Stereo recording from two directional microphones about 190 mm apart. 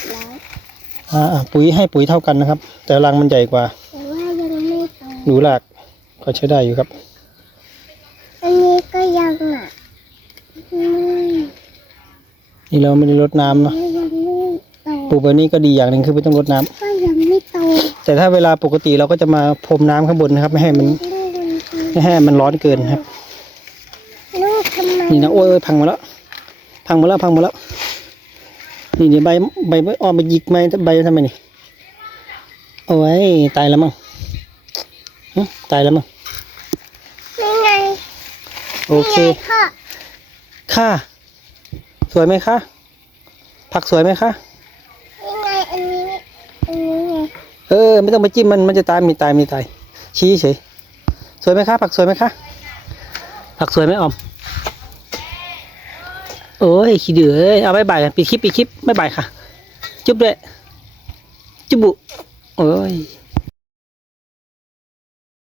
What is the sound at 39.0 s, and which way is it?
Speech, 10° right (ahead or behind).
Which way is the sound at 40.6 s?
10° right (ahead or behind).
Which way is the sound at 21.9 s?
10° right (ahead or behind).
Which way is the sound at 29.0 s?
20° right (ahead or behind).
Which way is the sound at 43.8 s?
15° right (ahead or behind).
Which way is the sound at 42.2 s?
10° right (ahead or behind).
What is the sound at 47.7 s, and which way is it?
Speech, 15° right (ahead or behind).